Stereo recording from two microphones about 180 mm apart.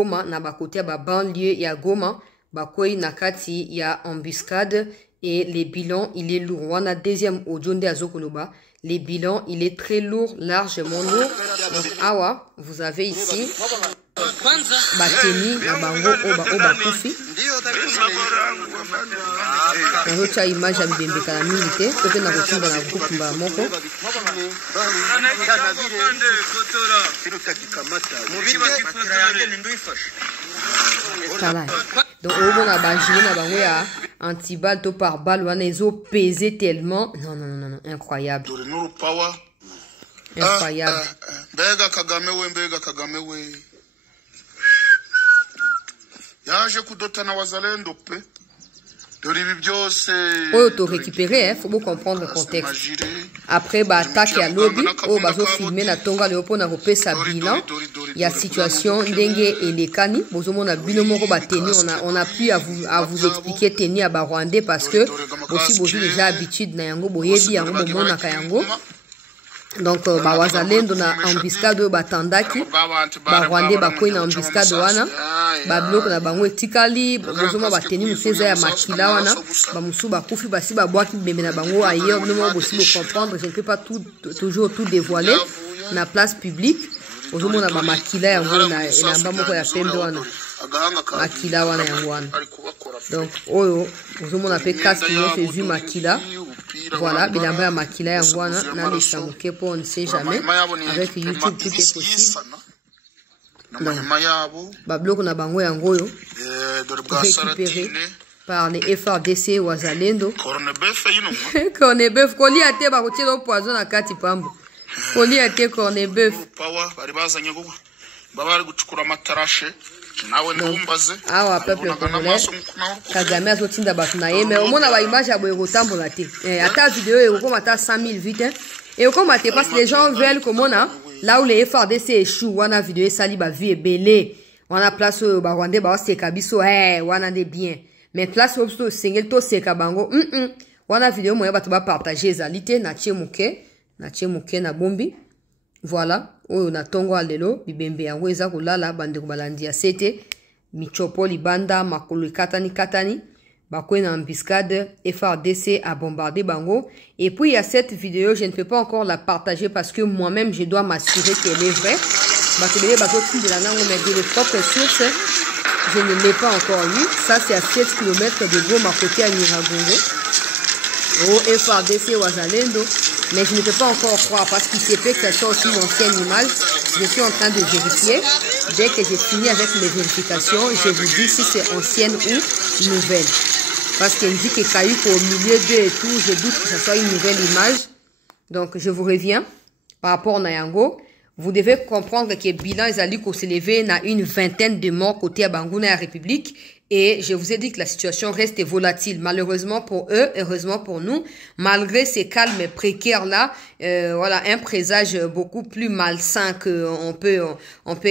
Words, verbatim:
Goma na bakote ya ba banlieue ya Goma bakoi na kati ya embuscade et les bilans il est lourd. Wana deuxième audio nde azokoloba. Les bilans il est très lourd, largement lourd. Donc awa vous avez ici bateni na bango oba oba kufi. On retient image ya mbembe kala milité. Toke na kotumba na groupe mba moko. Tala. Donc on a bajine na bango ya anti-balle to par balle wana ezo pesé tellement. Non non non non, incroyable. Incroyable. Mbega Kagame we mbega Kagame we. Yaje kudota na wazalendo pe. Oyo to récupérer, hein, faut bien comprendre le contexte. Après ba attaque ya lobby, o bazo filmer na tonga leopo na kopesa bilan. Il y a situation ndenge elekani, bozo mona bino moko ba teni, on a on a pu à vous à vous expliquer teni à ba Rwandais parce que aussi bozo déjà habitude na yango boyebi yango bo mona ka yango. Donc euh, ba wazalendo na embuscade ba tandaki, ba Rwandais ba ko na embuscade wana. Ba bloc na bango etikali bozoma bateni museza ya makila wana ba musu ba kufi basi ba bwaki bembe na bango ailleurs nous mo possible comprendre, je ne peux pas tout toujours tout dévoiler na place publique bozoma na ba makila ya ngo na elamba moko ya pembe wana makila wana ya wana. Donc oyo bozoma na pe casque no fezu makila. Voilà, bilamba ya makila ya wana na lesamuke po on ne sait jamais, avec YouTube tout est possible. Ba bloc na bango yango yo récupéré par les F A R D C wazalendo. Cornebeuf koli ate ba kotilo poison na kati pambo. Koli ate cornebeuf. Awa peuple congolais Kagame azotinda batu na ye mais au moins na image ya boye kotambola te. Ata vidéo e ko mata cent mille vite hein. Et au comment parce que les gens veulent comme on a là où les F A R D C échouent, on a vidéo sali ba vie belé. On a place ba Rwandais ba se kabiso eh on a des biens. Mais place obsto single to se kabango. Mm. On a vidéo moya ba to ba partager zalité na chemuke, na chemuke na bombi. Voilà, oyo na tongo alelo bibembe yango eza kolala bande ko balandia sete michopo libanda makolo katani katani bakwe na embuscade F A R D C a bombardé bango. Et puis il y a cette vidéo, je ne peux pas encore la partager parce que moi-même je dois m'assurer qu'elle est vraie. De la langue, mais de les propres sources, je ne l'ai pas encore lu. Ça c'est à sept kilomètres de Goma côté à Nyiragongo. Au F A R D C wazalendo. Mais je ne peux pas encore croire parce qu'il s'est fait que ça soit aussi une ancienne image. Je suis en train de vérifier. Dès que j'ai fini avec mes vérifications, je vous dis si c'est ancienne ou nouvelle. Parce qu'elle dit que Caillou au milieu d'eux et tout, je doute que ce soit une nouvelle image. Donc je vous reviens par rapport à Nayango. Vous devez comprendre que le bilan est allé qu'on s'élève à une vingtaine de morts côté à Bangouna et à la République. Et je vous ai dit que la situation reste volatile. Malheureusement pour eux, heureusement pour nous, malgré ces calmes précaires là, euh, voilà, un présage beaucoup plus malsain qu'on peut, on peut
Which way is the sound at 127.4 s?
10° left (ahead or behind).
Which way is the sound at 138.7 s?
15° left (ahead or behind).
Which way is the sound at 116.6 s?
5° right (ahead or behind).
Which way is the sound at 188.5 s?
15° left (ahead or behind).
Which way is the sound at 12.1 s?
5° left (ahead or behind).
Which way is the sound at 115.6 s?
10° left (ahead or behind).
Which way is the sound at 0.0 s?
5° left (ahead or behind).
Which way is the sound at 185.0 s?
10° right (ahead or behind).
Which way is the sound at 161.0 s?
25° right (ahead or behind).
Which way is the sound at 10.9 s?
35° right (ahead or behind).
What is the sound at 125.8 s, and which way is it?
Speech, 5° right (ahead or behind).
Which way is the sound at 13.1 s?
25° right (ahead or behind).